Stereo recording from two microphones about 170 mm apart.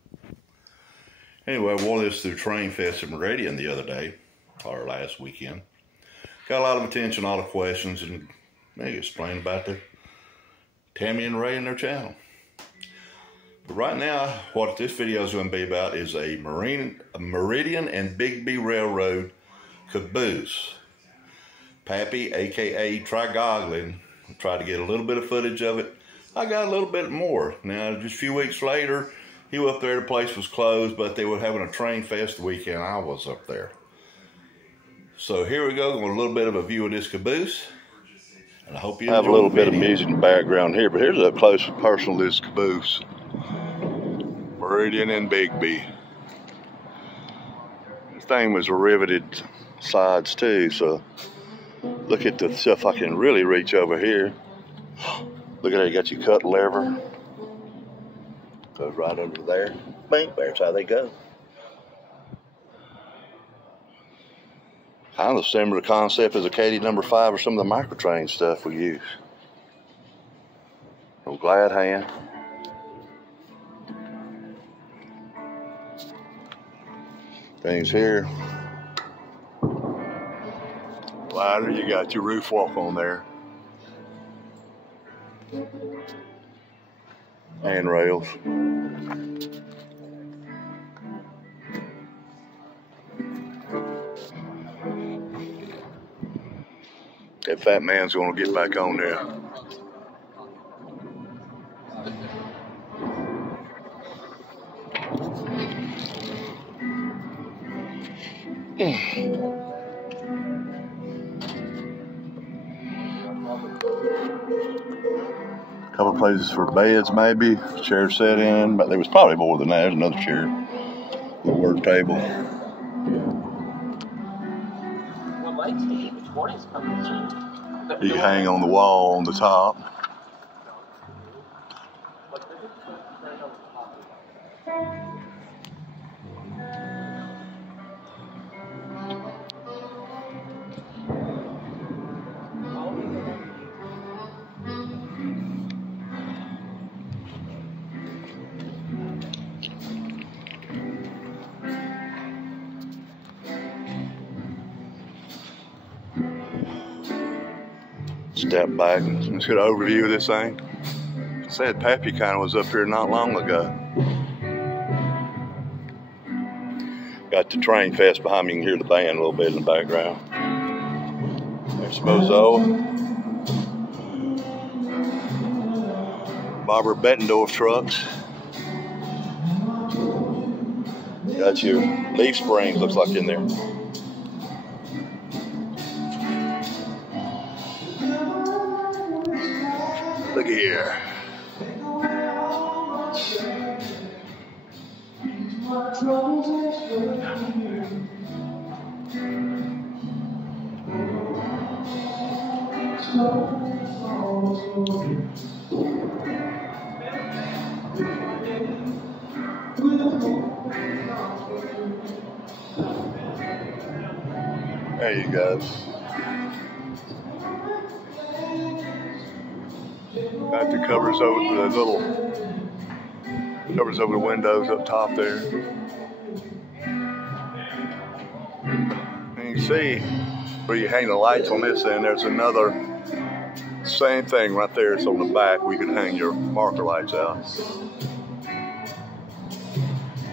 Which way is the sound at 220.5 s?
5° right (ahead or behind).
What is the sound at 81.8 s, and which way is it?
Speech, centre (ahead or behind).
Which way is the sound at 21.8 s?
10° right (ahead or behind).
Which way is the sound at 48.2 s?
10° right (ahead or behind).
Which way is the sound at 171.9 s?
10° left (ahead or behind).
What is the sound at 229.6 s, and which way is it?
Speech, 5° right (ahead or behind).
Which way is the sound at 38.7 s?
5° right (ahead or behind).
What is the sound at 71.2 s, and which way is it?
Speech, 10° left (ahead or behind).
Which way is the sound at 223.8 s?
5° right (ahead or behind).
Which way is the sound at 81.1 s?
10° right (ahead or behind).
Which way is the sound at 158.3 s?
Centre (ahead or behind).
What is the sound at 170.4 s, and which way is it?
Music, 15° left (ahead or behind).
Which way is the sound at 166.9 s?
10° right (ahead or behind).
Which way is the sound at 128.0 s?
5° left (ahead or behind).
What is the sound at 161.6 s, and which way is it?
Speech, centre (ahead or behind).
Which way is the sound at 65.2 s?
5° left (ahead or behind).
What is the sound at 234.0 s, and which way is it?
Speech, centre (ahead or behind).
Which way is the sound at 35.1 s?
10° right (ahead or behind).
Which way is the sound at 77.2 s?
15° left (ahead or behind).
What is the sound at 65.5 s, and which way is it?
Speech, 5° left (ahead or behind).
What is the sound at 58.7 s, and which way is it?
Speech, 20° left (ahead or behind).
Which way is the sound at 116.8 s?
25° left (ahead or behind).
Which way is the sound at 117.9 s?
5° left (ahead or behind).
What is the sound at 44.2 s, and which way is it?
A man's voice, centre (ahead or behind).